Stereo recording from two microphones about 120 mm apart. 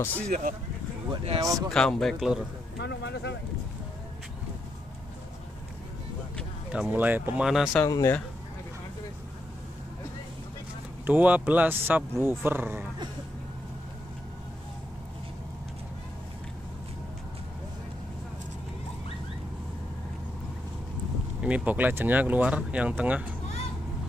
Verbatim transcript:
Comeback lur. Udah mulai pemanasan ya. dua belas subwoofer. Ini box legendnya keluar yang tengah.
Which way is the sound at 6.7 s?
10° right (ahead or behind).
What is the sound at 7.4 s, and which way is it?
Speech, 5° right (ahead or behind).